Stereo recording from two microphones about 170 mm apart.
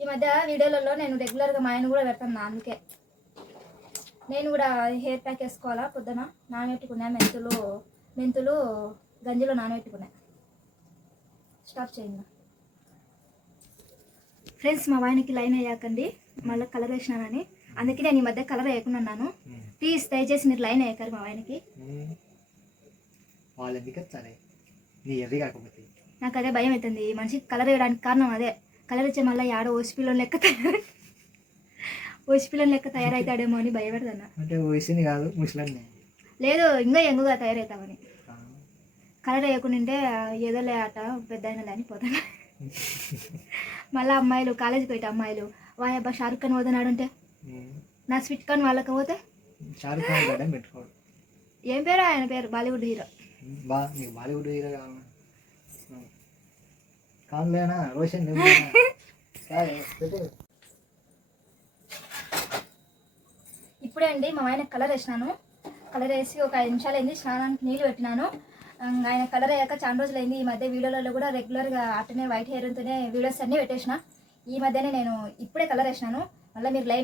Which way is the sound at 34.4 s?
15° left (ahead or behind).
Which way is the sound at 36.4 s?
Centre (ahead or behind).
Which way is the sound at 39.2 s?
Centre (ahead or behind).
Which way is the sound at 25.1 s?
15° left (ahead or behind).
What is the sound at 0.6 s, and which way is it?
A woman's voice, centre (ahead or behind).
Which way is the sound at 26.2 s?
Centre (ahead or behind).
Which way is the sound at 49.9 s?
25° left (ahead or behind).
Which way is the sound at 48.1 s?
Centre (ahead or behind).